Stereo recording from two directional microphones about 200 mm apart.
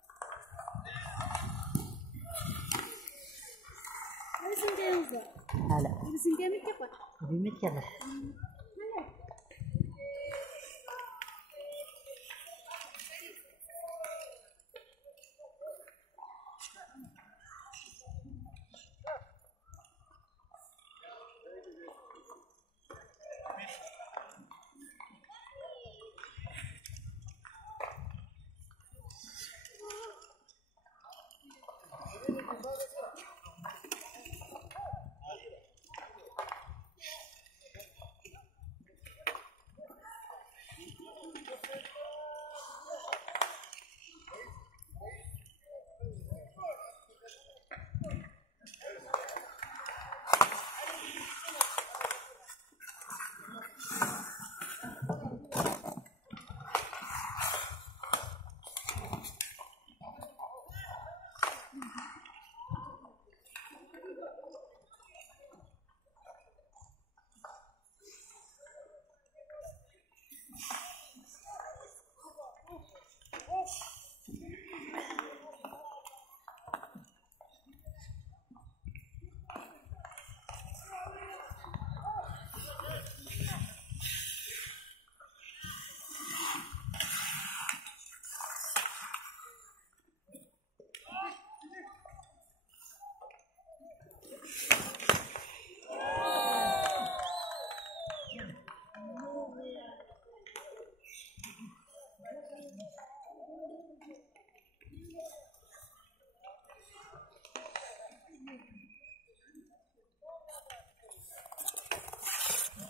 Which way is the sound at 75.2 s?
30° left (ahead or behind).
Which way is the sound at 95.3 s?
45° left (ahead or behind).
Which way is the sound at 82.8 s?
35° left (ahead or behind).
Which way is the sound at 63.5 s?
10° left (ahead or behind).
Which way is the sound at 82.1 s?
15° left (ahead or behind).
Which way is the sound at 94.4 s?
20° left (ahead or behind).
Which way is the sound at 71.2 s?
15° left (ahead or behind).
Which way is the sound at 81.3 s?
30° left (ahead or behind).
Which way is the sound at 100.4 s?
35° left (ahead or behind).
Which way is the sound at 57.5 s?
25° left (ahead or behind).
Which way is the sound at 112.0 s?
10° left (ahead or behind).